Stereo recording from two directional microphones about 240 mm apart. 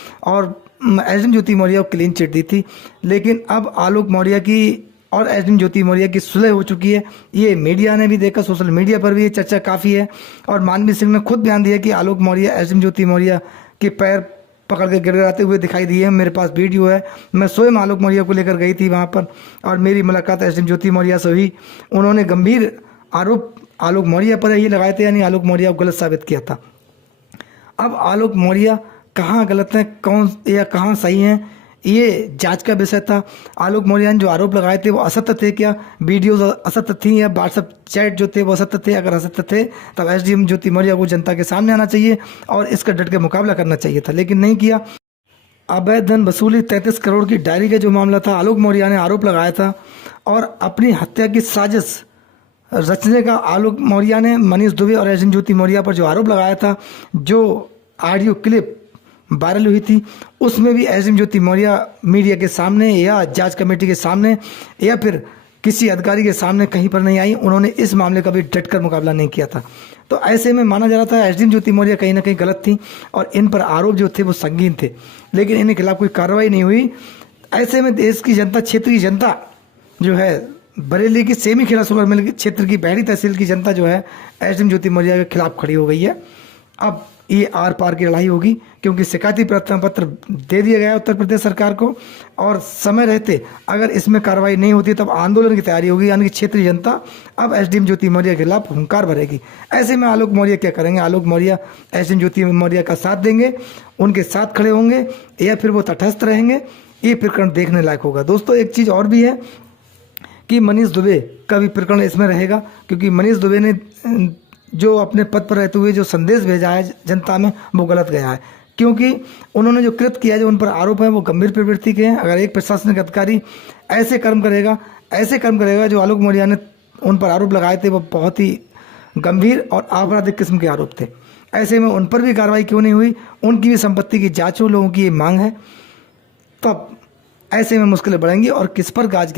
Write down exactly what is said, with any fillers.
और S N ज्योति मौर्य को clean chit दी थी, लेकिन अब आलोक मौर्य की और एस एन ज्योति मौर्य की सुलह हो चुकी है। ये मीडिया ने भी देखा, सोशल मीडिया पर भी ये चर्चा काफ़ी है और मानवीर सिंह ने खुद बयान दिया कि आलोक मौर्य एस एन ज्योति मौर्य के पैर पकड़ के गिड़गिड़ाते हुए दिखाई दिए हैं। मेरे पास वीडियो है, मैं स्वयं आलोक मौर्य को लेकर गई थी वहाँ पर और मेरी मुलाकात एस एन ज्योति मौर्य से हुई। उन्होंने गंभीर आरोप आलोक मौर्य पर ये लगाए थे, यानी आलोक मौर्य को गलत साबित किया था। अब आलोक मौर्य कहाँ गलत हैं, कौन या कहाँ सही हैं, ये जांच का विषय था। आलोक मौर्य ने जो आरोप लगाए थे वो असत्य थे क्या, वीडियोज असत्य थी या व्हाट्सएप चैट जो थे वो असत्य थे? अगर असत्य थे तब एस डी एम ज्योति मौर्य को जनता के सामने आना चाहिए और इसका डट के मुकाबला करना चाहिए था, लेकिन नहीं किया। अवैध धन वसूली तैंतीस करोड़ की डायरी का जो मामला था, आलोक मौर्य ने आरोप लगाया था और अपनी हत्या की साजिश रचने का आलोक मौर्य ने मनीष दुबे और एस एन ज्योति मौर्य पर जो आरोप लगाया था, जो ऑडियो क्लिप वायरल हुई थी उसमें भी एस एन ज्योति मौर्य मीडिया के सामने या जांच कमेटी के सामने या फिर किसी अधिकारी के सामने कहीं पर नहीं आई। उन्होंने इस मामले का भी डटकर मुकाबला नहीं किया था। तो ऐसे में माना जा रहा था एस डी एम ज्योति मौर्य कहीं ना कहीं गलत थी और इन पर आरोप जो थे वो संगीन थे, लेकिन इनके खिलाफ कोई कार्रवाई नहीं हुई। ऐसे में देश की जनता, क्षेत्र की जनता जो है, बरेली की सेमी खेड़ा सुगर मिल क्षेत्र की बहरी तहसील की जनता जो है एस डी एम ज्योति मौर्य के खिलाफ खड़ी हो गई है। अब ये आर पार की लड़ाई होगी क्योंकि शिकायती प्रार्थना पत्र दे दिया गया है उत्तर प्रदेश सरकार को और समय रहते अगर इसमें कार्रवाई नहीं होती तब आंदोलन की तैयारी होगी, यानी कि क्षेत्रीय जनता अब एस डी एम ज्योति मौर्य के खिलाफ हुंकार भरेगी। ऐसे में आलोक मौर्य क्या करेंगे? आलोक मौर्य एस डी एम ज्योति मौर्य का साथ देंगे, उनके साथ खड़े होंगे या फिर वो तटस्थ रहेंगे? ये प्रकरण देखने लायक होगा। दोस्तों एक चीज़ और भी है कि मनीष दुबे का भी प्रकरण इसमें रहेगा, क्योंकि मनीष दुबे ने जो अपने पद पर रहते हुए जो संदेश भेजा है जनता में वो गलत गया है, क्योंकि उन्होंने जो कृत्य किया, जो उन पर आरोप है वो गंभीर प्रवृत्ति के हैं। अगर एक प्रशासनिक अधिकारी ऐसे कर्म करेगा ऐसे कर्म करेगा जो आलोक मौर्य ने उन पर आरोप लगाए थे वो बहुत ही गंभीर और आपराधिक किस्म के आरोप थे। ऐसे में उन पर भी कार्रवाई क्यों नहीं हुई? उनकी भी संपत्ति की जाँच हो, लोगों की ये मांग है। तब ऐसे में मुश्किलें बढ़ेंगी और किस पर गाज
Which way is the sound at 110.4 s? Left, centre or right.
Left.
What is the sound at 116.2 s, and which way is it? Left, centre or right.
Speech, left.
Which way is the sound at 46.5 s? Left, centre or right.
Left.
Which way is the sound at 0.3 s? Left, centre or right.
Left.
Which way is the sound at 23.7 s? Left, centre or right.
Left.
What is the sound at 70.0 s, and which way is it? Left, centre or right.
Speech, left.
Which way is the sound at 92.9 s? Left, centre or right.
Left.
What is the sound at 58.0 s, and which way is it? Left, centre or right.
Speech, left.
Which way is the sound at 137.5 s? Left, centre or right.
Left.